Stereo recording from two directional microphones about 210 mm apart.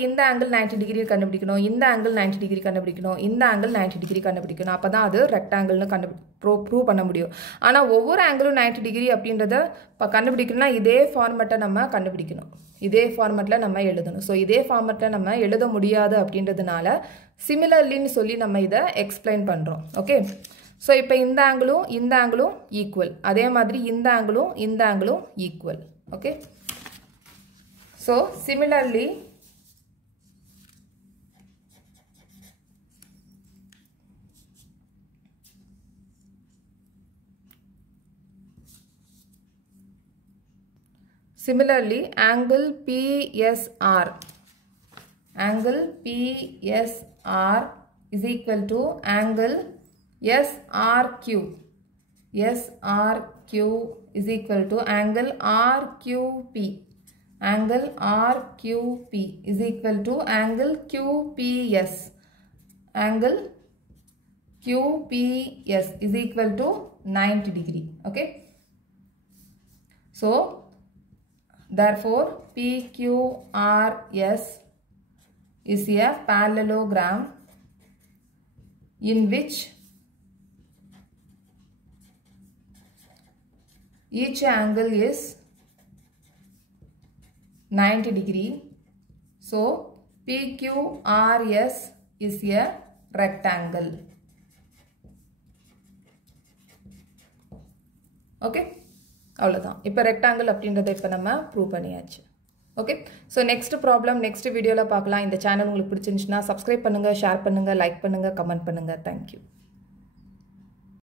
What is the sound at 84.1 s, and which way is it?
Speech, 50° right (ahead or behind).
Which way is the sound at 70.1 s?
50° right (ahead or behind).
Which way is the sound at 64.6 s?
50° right (ahead or behind).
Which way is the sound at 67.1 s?
50° right (ahead or behind).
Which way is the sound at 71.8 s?
50° right (ahead or behind).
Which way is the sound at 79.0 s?
50° right (ahead or behind).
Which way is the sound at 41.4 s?
45° right (ahead or behind).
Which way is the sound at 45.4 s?
50° right (ahead or behind).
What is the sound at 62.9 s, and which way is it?
A woman's voice, 50° right (ahead or behind).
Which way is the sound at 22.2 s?
45° right (ahead or behind).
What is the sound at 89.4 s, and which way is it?
A woman's voice, 50° right (ahead or behind).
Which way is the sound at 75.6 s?
50° right (ahead or behind).